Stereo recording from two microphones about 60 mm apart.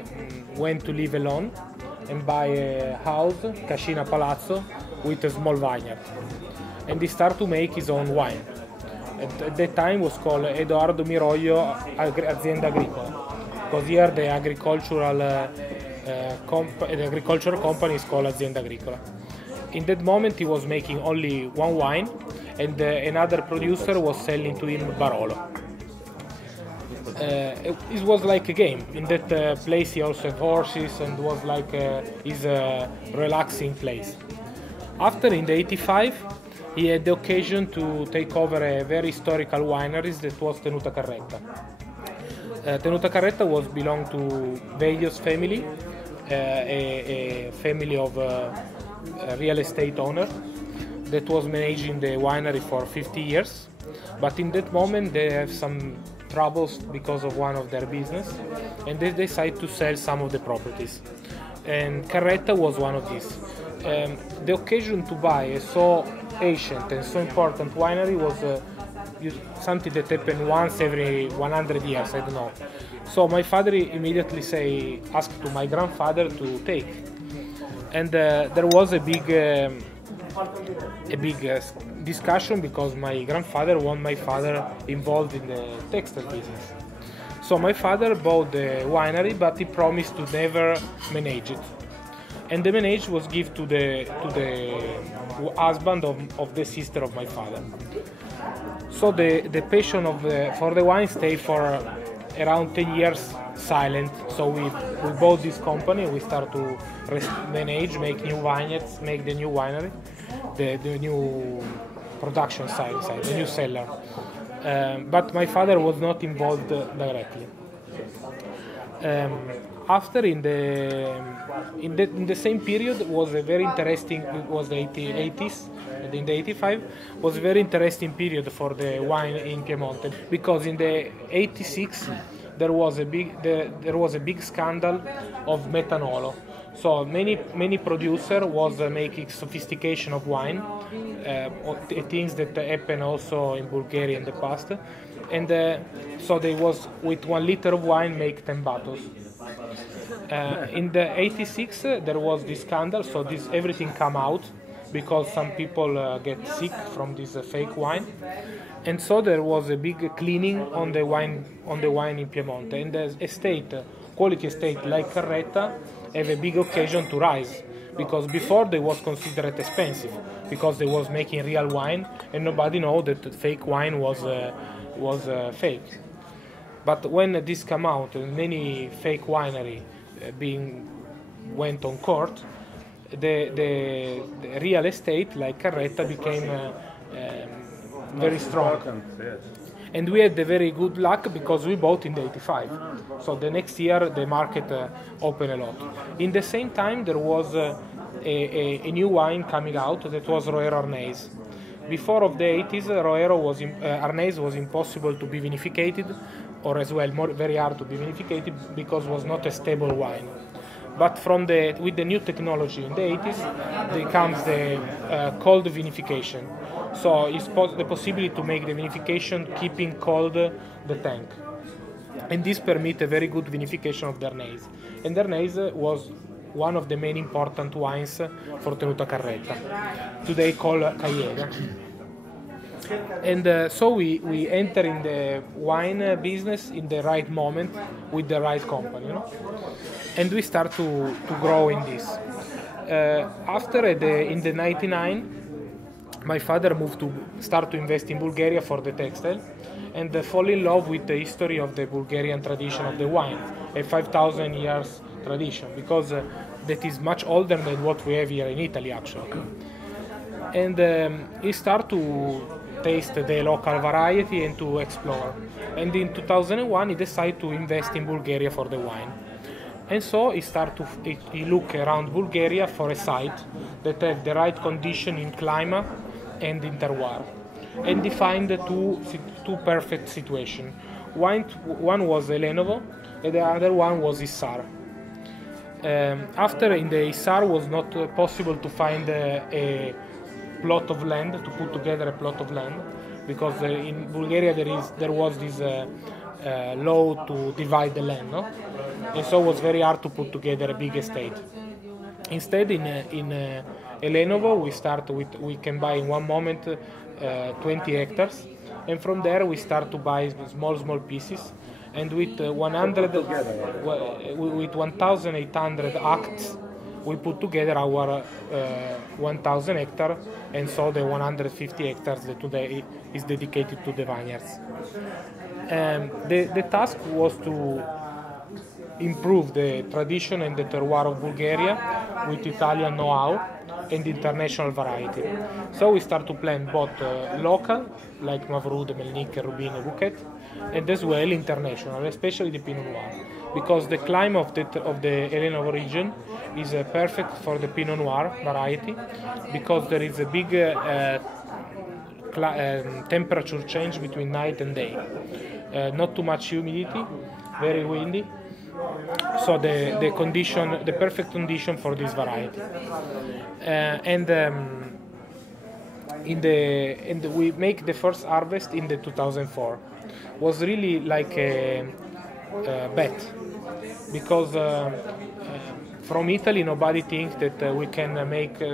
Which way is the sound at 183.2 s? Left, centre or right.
Centre.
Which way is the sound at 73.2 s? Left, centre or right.
Centre.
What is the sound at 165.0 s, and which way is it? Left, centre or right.
Speech, centre.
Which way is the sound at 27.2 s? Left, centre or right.
Centre.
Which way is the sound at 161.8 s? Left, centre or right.
Centre.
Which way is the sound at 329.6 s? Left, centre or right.
Centre.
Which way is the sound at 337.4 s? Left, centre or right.
Centre.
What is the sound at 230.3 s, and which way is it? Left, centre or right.
A woman's voice, centre.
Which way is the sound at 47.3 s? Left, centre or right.
Centre.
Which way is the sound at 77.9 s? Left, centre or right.
Centre.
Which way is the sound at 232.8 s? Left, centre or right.
Centre.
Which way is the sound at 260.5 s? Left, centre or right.
Centre.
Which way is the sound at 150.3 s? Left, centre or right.
Centre.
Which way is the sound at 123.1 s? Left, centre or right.
Centre.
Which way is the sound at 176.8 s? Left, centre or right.
Centre.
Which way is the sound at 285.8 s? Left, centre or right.
Centre.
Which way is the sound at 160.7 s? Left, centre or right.
Centre.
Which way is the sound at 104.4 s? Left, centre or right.
Centre.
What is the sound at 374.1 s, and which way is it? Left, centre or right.
Speech, centre.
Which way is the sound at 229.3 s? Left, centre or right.
Centre.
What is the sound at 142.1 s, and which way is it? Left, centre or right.
Speech, centre.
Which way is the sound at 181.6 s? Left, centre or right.
Centre.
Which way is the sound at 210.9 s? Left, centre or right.
Centre.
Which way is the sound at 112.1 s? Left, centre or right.
Centre.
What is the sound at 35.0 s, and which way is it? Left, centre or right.
Speech, centre.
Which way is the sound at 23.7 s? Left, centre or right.
Centre.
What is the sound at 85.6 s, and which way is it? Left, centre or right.
Speech, centre.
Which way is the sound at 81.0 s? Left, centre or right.
Centre.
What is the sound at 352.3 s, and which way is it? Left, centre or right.
Speech, centre.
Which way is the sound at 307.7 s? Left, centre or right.
Centre.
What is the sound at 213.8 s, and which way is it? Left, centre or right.
A woman's voice, centre.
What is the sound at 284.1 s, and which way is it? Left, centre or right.
Speech, centre.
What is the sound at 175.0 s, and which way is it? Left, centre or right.
Speech, centre.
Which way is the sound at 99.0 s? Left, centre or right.
Centre.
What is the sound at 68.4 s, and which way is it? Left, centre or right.
Speech, centre.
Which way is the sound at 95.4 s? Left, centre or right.
Centre.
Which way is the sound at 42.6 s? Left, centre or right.
Centre.